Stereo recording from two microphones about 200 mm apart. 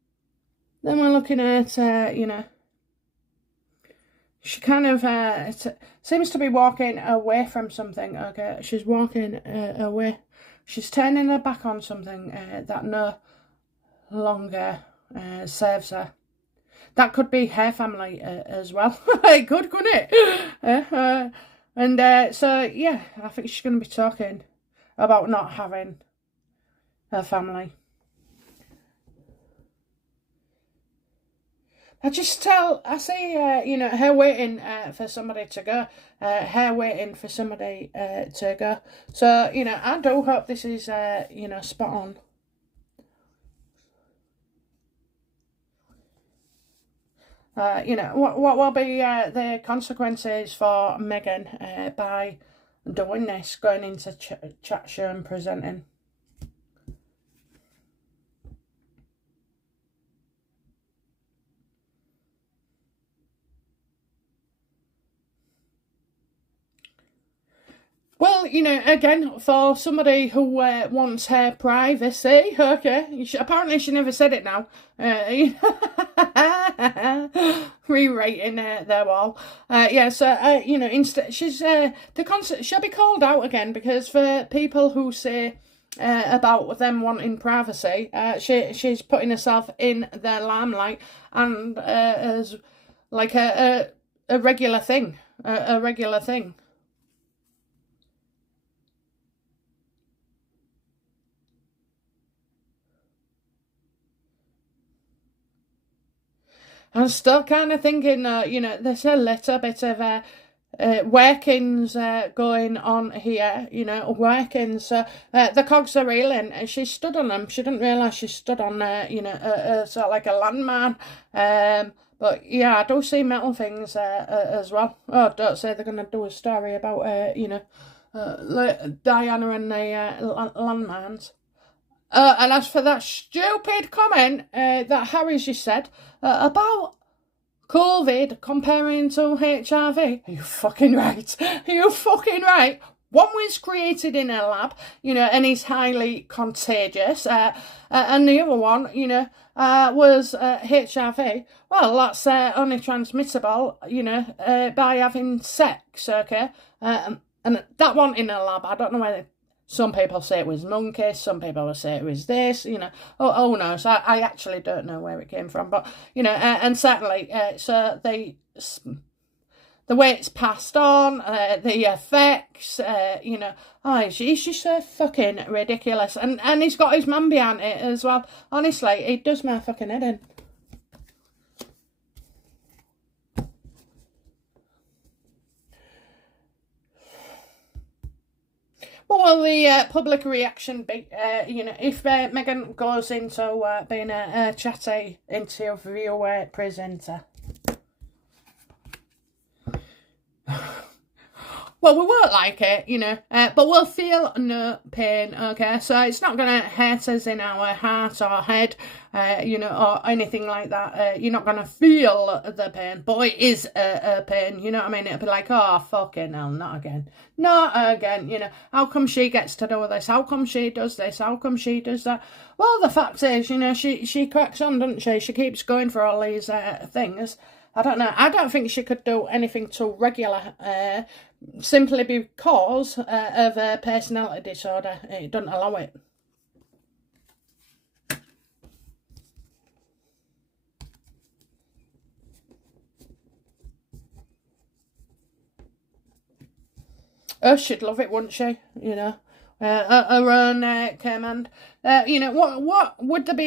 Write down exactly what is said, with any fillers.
Then we're looking at, uh, you know, she kind of uh, seems to be walking away from something, okay? She's walking uh, away. She's turning her back on something uh, that no longer uh, serves her. That could be her family uh, as well. It could, couldn't it? Uh, uh, and uh, so, yeah, I think she's going to be talking about not having her family. I just tell, I see, uh, you know, her waiting uh, for somebody to go. Uh, her waiting for somebody uh, to go. So, you know, I do hope this is, uh, you know, spot on. Uh, you know, what what will be uh, the consequences for Meghan uh, by doing this, going into ch chat show and presenting? Well, you know, again, for somebody who uh, wants her privacy, okay, she, apparently she never said it now, uh, rewriting uh, their wall, uh, yeah, so, uh, you know, instead, she's, uh, the concert, she'll be called out again, because for people who say uh, about them wanting privacy, uh, she she's putting herself in their limelight, and uh, as, like, a, a, a regular thing, a, a regular thing. I'm still kind of thinking, uh, you know, there's a little bit of uh, uh, workings uh, going on here, you know, workings. So uh, the cogs are reeling. She stood on them. She didn't realise she stood on, uh, you know, uh, uh, sort of like a landman. Um, but yeah, I do see metal things uh, uh, as well. Oh, don't say they're going to do a story about, uh, you know, uh, Diana and the uh, landmines. Uh, and as for that stupid comment uh, that Harry's just said uh, about COVID comparing to H I V, are you fucking right? Are you fucking right? One was created in a lab, you know, and is highly contagious. Uh, uh, and the other one, you know, uh, was uh, H I V. Well, that's uh, only transmissible, you know, uh, by having sex, okay? Uh, and that one in a lab, I don't know whether... Some people say it was monkeys, some people say it was this, you know. Oh, oh no, so I, I actually don't know where it came from. But, you know, uh, and certainly, uh, so they, the way it's passed on, uh, the effects, uh, you know, oh, it's, it's just so fucking ridiculous. And, and he's got his man behind it as well. Honestly, it does my fucking head in. What will the uh, public reaction be, uh, you know, if uh, Meghan goes into uh, being a, a chatty interviewer presenter? Well, we won't like it, you know, uh, but we'll feel no pain, okay? So it's not going to hurt us in our heart or head, uh, you know, or anything like that. Uh, you're not going to feel the pain, but it is a, a pain, you know what I mean? It'll be like, oh, fucking hell, not again. Not again, you know. How come she gets to do this? How come she does this? How come she does that? Well, the fact is, you know, she, she cracks on, doesn't she? She keeps going for all these uh, things. I don't know. I don't think she could do anything too regular, uh, simply because uh, of a personality disorder. It doesn't allow it. Oh, she'd love it, wouldn't she? You know, uh, her own uh, command. Uh, you know, what, what would there be?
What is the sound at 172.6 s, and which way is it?
Speech, 40° left (ahead or behind).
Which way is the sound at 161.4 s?
35° left (ahead or behind).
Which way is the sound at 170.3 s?
35° left (ahead or behind).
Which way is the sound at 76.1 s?
40° left (ahead or behind).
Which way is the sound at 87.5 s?
35° left (ahead or behind).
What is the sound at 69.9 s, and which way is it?
Speech, 35° left (ahead or behind).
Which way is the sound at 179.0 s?
30° left (ahead or behind).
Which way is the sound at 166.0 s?
35° left (ahead or behind).